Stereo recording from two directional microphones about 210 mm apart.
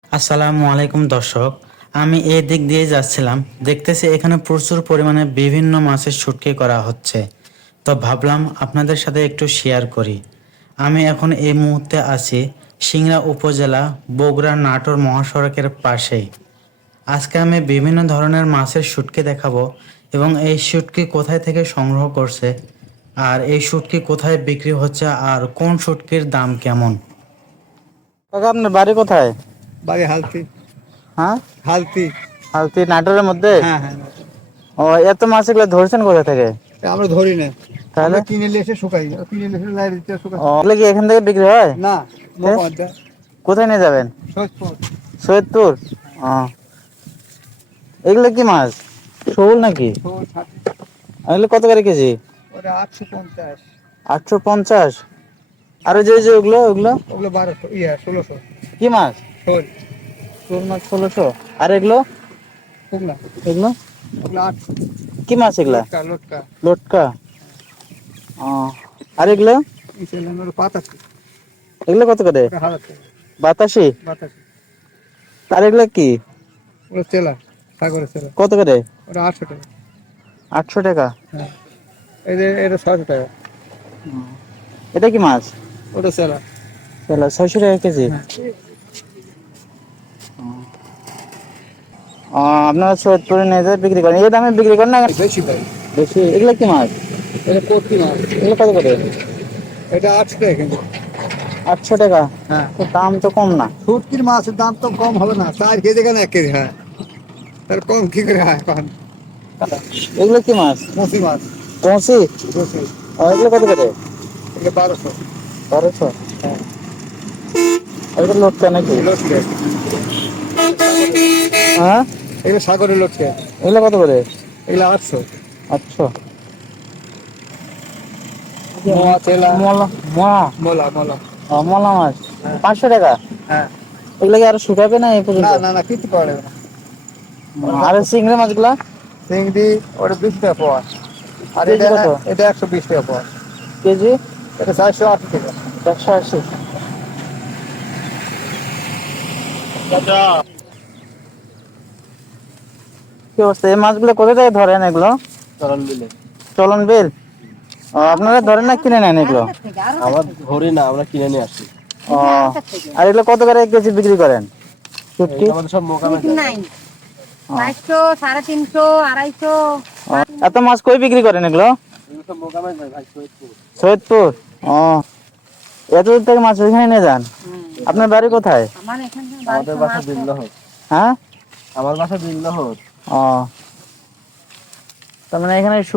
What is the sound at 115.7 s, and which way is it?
Speech, 10° left (ahead or behind).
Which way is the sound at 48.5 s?
5° left (ahead or behind).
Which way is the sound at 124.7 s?
40° left (ahead or behind).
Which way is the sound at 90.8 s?
40° right (ahead or behind).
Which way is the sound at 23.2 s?
50° right (ahead or behind).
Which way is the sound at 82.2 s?
50° left (ahead or behind).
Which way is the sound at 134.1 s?
15° left (ahead or behind).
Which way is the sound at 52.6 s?
55° left (ahead or behind).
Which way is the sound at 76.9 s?
45° left (ahead or behind).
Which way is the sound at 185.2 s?
20° left (ahead or behind).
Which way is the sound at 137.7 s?
10° left (ahead or behind).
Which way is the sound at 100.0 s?
50° left (ahead or behind).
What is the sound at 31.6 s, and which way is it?
Speech, 30° right (ahead or behind).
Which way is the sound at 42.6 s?
40° left (ahead or behind).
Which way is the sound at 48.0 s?
15° left (ahead or behind).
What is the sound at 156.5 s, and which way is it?
Speech, 10° left (ahead or behind).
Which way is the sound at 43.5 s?
10° left (ahead or behind).